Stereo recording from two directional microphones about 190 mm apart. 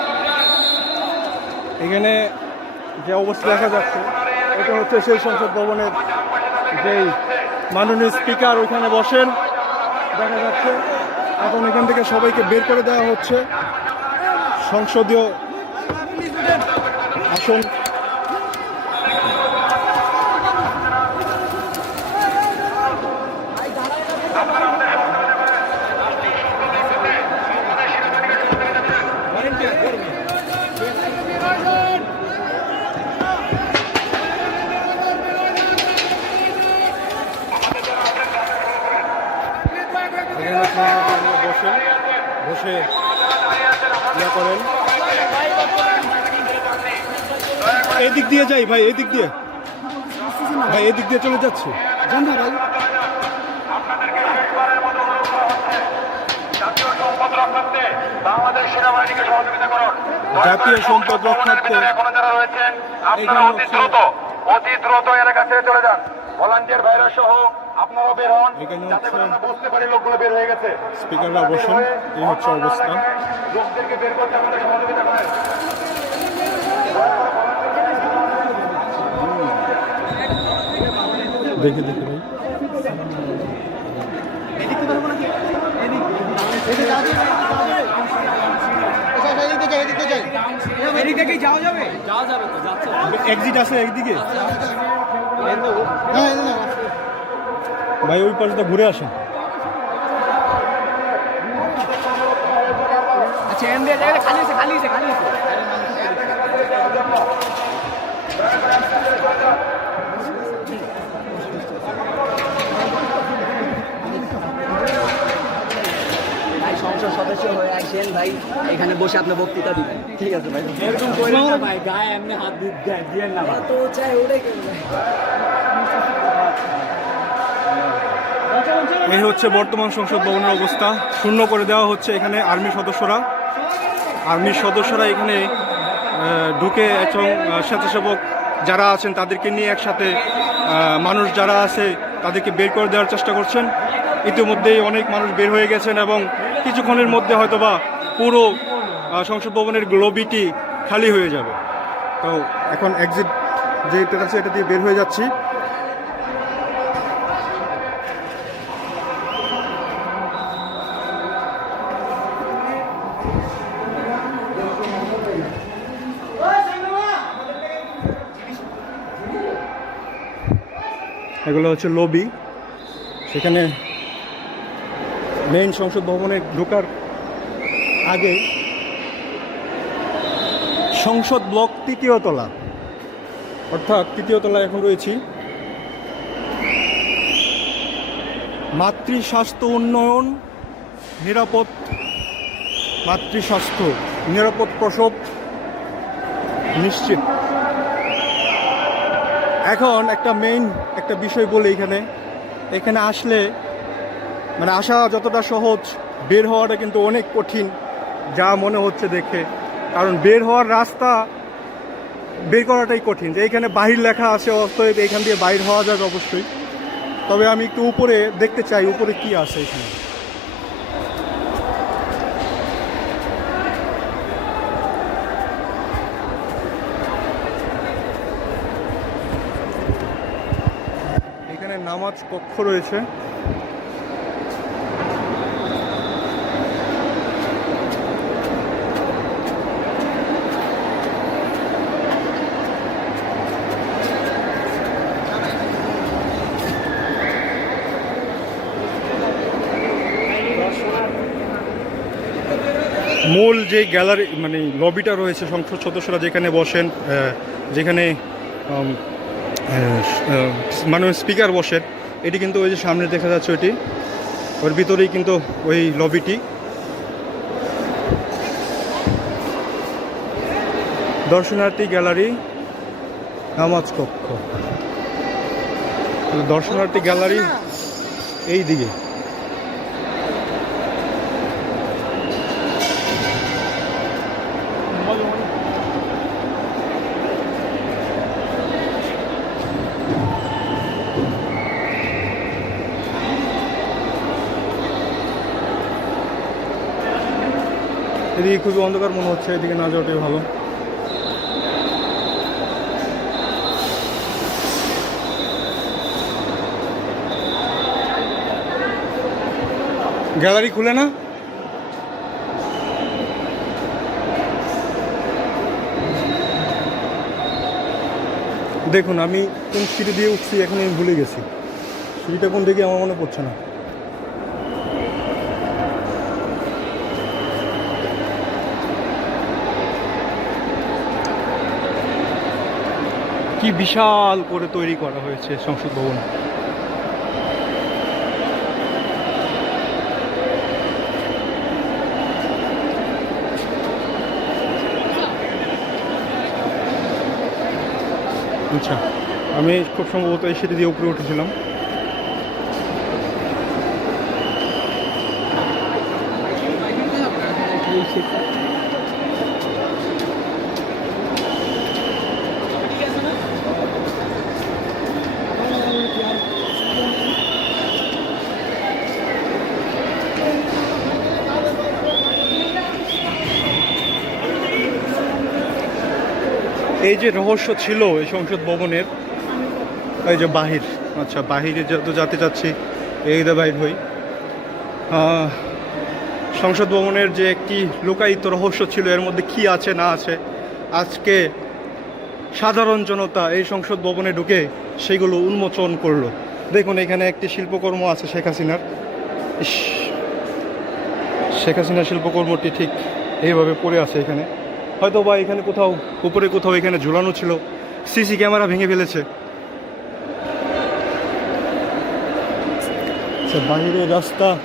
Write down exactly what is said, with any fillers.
এখানে যে অবস্থা দেখা যাচ্ছে এটা হচ্ছে সেই সংসদ ভবনের যেই মাননীয় স্পিকার ওইখানে বসেন দেখা যাচ্ছে। এখন এখান থেকে সবাইকে বের করে দেওয়া হচ্ছে। সংসদীয় আসন বসেন বসে ইয়া করেন। এই দিক দিয়ে যাই ভাই, এই দিক দিয়ে ভাই, এই দিক দিয়ে চলে যাচ্ছি। যান না ভাই, জাতীয় সম্পদ রক্ষার্থে অতি দ্রুত এলাকা ছেড়ে চলে যান। ভলান্টিয়ার ভাইরা সহ আপনারা বের হন, যাতে করে আমরা বুঝতে পারি লোকগুলো বের হয়ে গেছে। স্পিকাররা বসেন, এই হচ্ছে অবস্থা। লোকদেরকে বের করতে আমাদের সহযোগিতা করেন। দেখি দেখি ভাই, এদিকে পারবো নাকি? এদিকে এদিকে যাও যাবে, এদিকে যাই, এদিকে যাই, এদিকে কি যাওয়া যাবে? যাওয়া যাবে তো, যাচ্ছে। এক্সিট আছে একদিকে ভাই, ওই পাশটা ঘুরে আসেন। আচ্ছা, এম দিয়ে জায়গা খালি আছে, খালি আছে, খালি আছে। ভাই সংসদ সদস্য হয়ে আসেন ভাই, এখানে বসে আপনার বক্তৃতা দিবেন, ঠিক আছে ভাই? এরকম করে না ভাই, গায়ে এমনি হাত দিয়ে না ভাই, তো চাই ওটাই কেন ভাই। এই হচ্ছে বর্তমান সংসদ ভবনের অবস্থা। শূন্য করে দেওয়া হচ্ছে। এখানে আর্মি সদস্যরা আর্মির সদস্যরা এখানে ঢুকে এবং স্বেচ্ছাসেবক যারা আছেন তাদেরকে নিয়ে একসাথে মানুষ যারা আছে তাদেরকে বের করে দেওয়ার চেষ্টা করছেন। ইতিমধ্যেই অনেক মানুষ বের হয়ে গেছেন এবং কিছুক্ষণের মধ্যে হয়তোবা পুরো সংসদ ভবনের লবিটি খালি হয়ে যাবে। তো এখন এক্সিট যেটা আছে এটা দিয়ে বের হয়ে যাচ্ছি। এগুলো হচ্ছে লবি, সেখানে মেইন সংসদ ভবনে ঢোকার আগে সংসদ ব্লক তৃতীয় তলা, অর্থাৎ তৃতীয় তলায় এখন রয়েছি। মাতৃ স্বাস্থ্য উন্নয়ন নিরাপদ মাতৃ স্বাস্থ্য নিরাপদ প্রসব নিশ্চিত। এখন একটা মেইন একটা বিষয় বলে, এখানে এখানে আসলে মানে আসা যতটা সহজ, বের হওয়াটা কিন্তু অনেক কঠিন যা মনে হচ্ছে দেখে। কারণ বের হওয়ার রাস্তা বের করাটাই কঠিন, যে এখানে বাহির লেখা আছে, অতএব এখান দিয়ে বাইর হওয়া যাবে অবশ্যই। তবে আমি একটু উপরে দেখতে চাই উপরে কি আছে এখানে। এখানে নামাজ কক্ষ রয়েছে। মূল যে গ্যালারি মানে লবিটা রয়েছে সংসদ সদস্যরা যেখানে বসেন, যেখানে মানে স্পিকার বসেন, এটি কিন্তু ওই যে সামনে দেখা যাচ্ছে ওইটি, ওর ভিতরেই কিন্তু ওই লবিটি। দর্শনার্থী গ্যালারি, নামাজ কক্ষ। দর্শনার্থী গ্যালারি এই দিকে। এদিকে খুবই অন্ধকার মনে হচ্ছে, এদিকে না যাওয়াটাই ভালো। গ্যালারি খুলে না? দেখুন আমি কোন সিঁড়ি দিয়ে উঠছি এখন আমি ভুলে গেছি, সিঁড়িটা কোন দিকে আমার মনে পড়ছে না। কি বিশাল করে তৈরি করা হয়েছে সংসদ ভবন। আচ্ছা, আমি খুব সম্ভবত এই সিঁড়ি দিয়ে উপরে উঠেছিলাম। এই যে রহস্য ছিল এই সংসদ ভবনের, এই যে বাহির, আচ্ছা বাহিরে যত যাতে যাচ্ছি এই দা বাইর হই। সংসদ ভবনের যে একটি লুকায়িত রহস্য ছিল, এর মধ্যে কি আছে না আছে, আজকে সাধারণ জনতা এই সংসদ ভবনে ঢুকে সেগুলো উন্মোচন করলো। দেখুন এখানে একটি শিল্পকর্ম আছে শেখ হাসিনার। ইস, শেখ হাসিনার শিল্পকর্মটি ঠিক এইভাবে পড়ে আছে এখানে। হয়তো বা এখানে কোথাও উপরে কোথাও এখানে ঝুলানো ছিল, সিসি ক্যামেরা ভেঙে ফেলেছে। বাহিরের রাস্তা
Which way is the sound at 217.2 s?
25° left (ahead or behind).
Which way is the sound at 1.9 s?
40° left (ahead or behind).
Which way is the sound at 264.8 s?
Centre (ahead or behind).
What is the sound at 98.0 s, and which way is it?
Speech, 35° left (ahead or behind).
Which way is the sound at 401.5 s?
10° left (ahead or behind).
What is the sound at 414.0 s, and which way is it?
A man's voice, 30° left (ahead or behind).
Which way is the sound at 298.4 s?
10° left (ahead or behind).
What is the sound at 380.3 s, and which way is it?
A man's voice, 10° left (ahead or behind).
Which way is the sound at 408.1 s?
5° left (ahead or behind).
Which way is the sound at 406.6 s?
Centre (ahead or behind).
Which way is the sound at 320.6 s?
15° left (ahead or behind).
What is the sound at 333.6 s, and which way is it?
Speech, 10° left (ahead or behind).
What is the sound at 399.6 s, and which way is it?
A man's voice, 5° left (ahead or behind).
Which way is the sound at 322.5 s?
15° left (ahead or behind).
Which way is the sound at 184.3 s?
25° left (ahead or behind).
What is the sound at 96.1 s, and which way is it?
Speech, 40° left (ahead or behind).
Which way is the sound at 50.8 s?
40° left (ahead or behind).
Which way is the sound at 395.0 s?
Centre (ahead or behind).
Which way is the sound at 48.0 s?
45° left (ahead or behind).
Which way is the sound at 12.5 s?
45° left (ahead or behind).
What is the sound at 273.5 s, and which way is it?
Speech, 15° left (ahead or behind).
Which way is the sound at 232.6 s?
15° left (ahead or behind).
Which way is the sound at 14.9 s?
45° left (ahead or behind).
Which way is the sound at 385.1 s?
5° left (ahead or behind).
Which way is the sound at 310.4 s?
10° left (ahead or behind).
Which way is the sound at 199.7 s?
25° left (ahead or behind).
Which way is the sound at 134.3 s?
10° left (ahead or behind).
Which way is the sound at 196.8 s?
25° left (ahead or behind).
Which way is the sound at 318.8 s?
10° left (ahead or behind).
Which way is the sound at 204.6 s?
25° left (ahead or behind).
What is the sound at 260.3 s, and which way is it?
Speech, 5° right (ahead or behind).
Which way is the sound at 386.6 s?
Centre (ahead or behind).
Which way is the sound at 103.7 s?
Centre (ahead or behind).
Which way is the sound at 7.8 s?
10° left (ahead or behind).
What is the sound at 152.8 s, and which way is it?
A man's voice, 25° left (ahead or behind).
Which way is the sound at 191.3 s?
60° left (ahead or behind).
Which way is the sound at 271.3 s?
10° left (ahead or behind).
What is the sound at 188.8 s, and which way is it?
Speech, 35° left (ahead or behind).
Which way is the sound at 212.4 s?
15° left (ahead or behind).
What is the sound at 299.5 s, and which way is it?
Speech, 20° left (ahead or behind).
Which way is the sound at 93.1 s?
45° left (ahead or behind).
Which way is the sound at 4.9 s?
15° left (ahead or behind).